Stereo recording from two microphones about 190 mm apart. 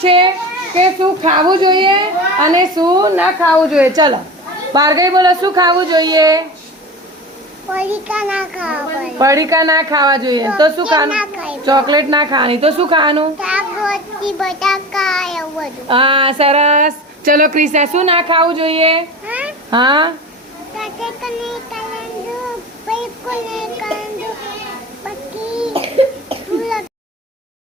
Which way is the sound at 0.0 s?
30° right (ahead or behind).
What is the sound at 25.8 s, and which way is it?
Cough, 30° right (ahead or behind).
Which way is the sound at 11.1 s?
5° right (ahead or behind).